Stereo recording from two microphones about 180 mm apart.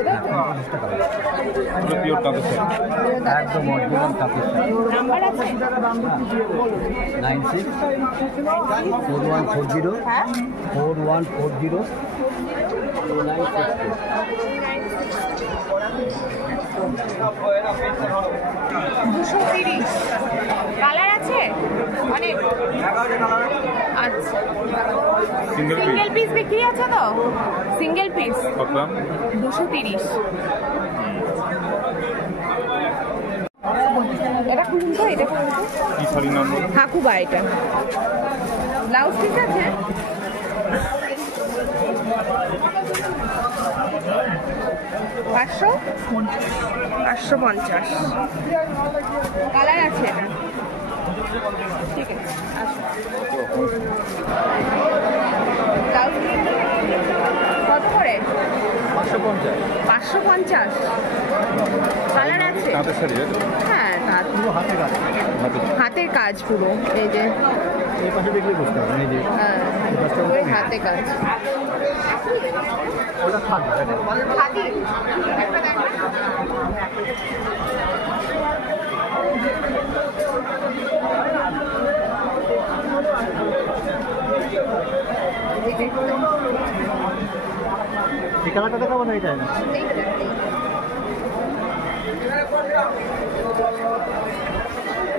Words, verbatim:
pure তাপসের একদম original তাপসের number আছে nine six four one four zero four one four zero nine six দুশো তিরিশ colour আছে অনেক আচ্ছা সিঙ্গেল পিস বিক্রি আছে তো সিঙ্গেল পিস কত দুশো তিরিশ এটা কোন তো এটা কোন কি শাড়ি নাম হাকুবা এটা ব্লাউজ পিস আছে পাঁচশো পাঁচশো পঞ্চাশ কালার আছে ঠিক আছে কত করে পাঁচশো পঞ্চাশ পাঁচশো পঞ্চাশ কালার আছে হ্যাঁ হাতের কাজ পুরো এই যে হাতে কাজ এই কালারটা দেখাবো না এটা না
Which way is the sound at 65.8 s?
70° left (ahead or behind).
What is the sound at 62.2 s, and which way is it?
Speech, 80° left.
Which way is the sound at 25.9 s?
30° left (ahead or behind).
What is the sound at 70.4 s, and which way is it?
Speech, 50° left (ahead or behind).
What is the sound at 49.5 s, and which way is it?
Speech, 55° right (ahead or behind).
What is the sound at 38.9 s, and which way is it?
Speech, 50° right (ahead or behind).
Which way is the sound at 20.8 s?
35° left (ahead or behind).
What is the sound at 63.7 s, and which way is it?
Speech, 75° left (ahead or behind).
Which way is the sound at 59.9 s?
65° left (ahead or behind).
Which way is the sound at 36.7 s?
45° right (ahead or behind).